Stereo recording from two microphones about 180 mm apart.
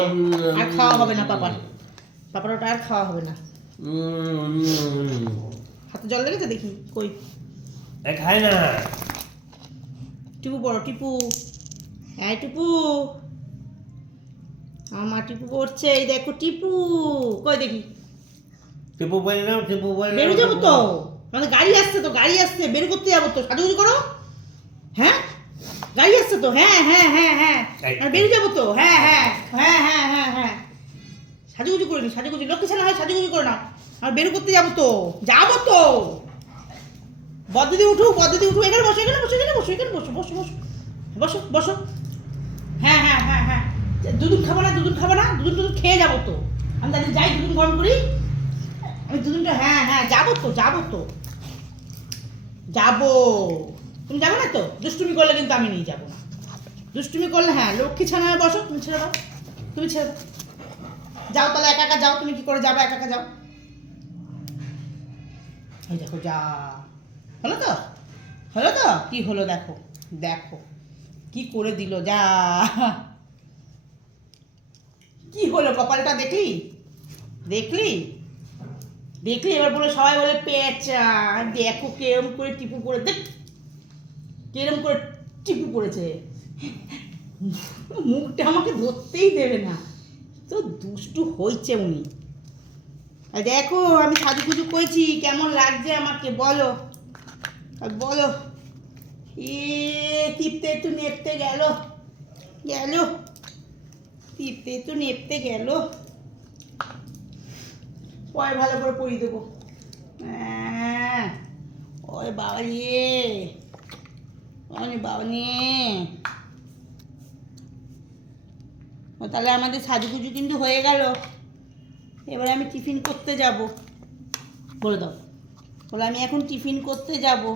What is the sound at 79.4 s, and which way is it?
A woman's voice, 30° left (ahead or behind).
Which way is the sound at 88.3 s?
35° left (ahead or behind).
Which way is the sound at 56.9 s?
35° left (ahead or behind).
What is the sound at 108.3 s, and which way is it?
Speech, 40° left (ahead or behind).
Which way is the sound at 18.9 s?
20° left (ahead or behind).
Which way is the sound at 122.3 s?
35° left (ahead or behind).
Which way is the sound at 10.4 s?
30° left (ahead or behind).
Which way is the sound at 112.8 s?
35° left (ahead or behind).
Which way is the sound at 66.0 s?
45° left (ahead or behind).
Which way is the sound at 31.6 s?
45° left (ahead or behind).